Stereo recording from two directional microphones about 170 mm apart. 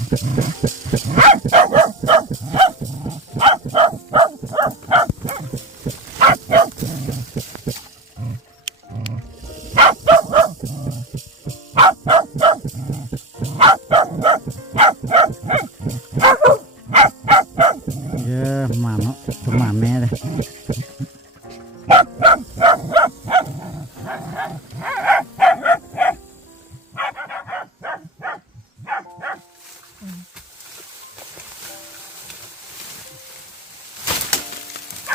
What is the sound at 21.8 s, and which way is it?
Bow-wow, 30° right (ahead or behind).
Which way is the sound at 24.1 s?
10° right (ahead or behind).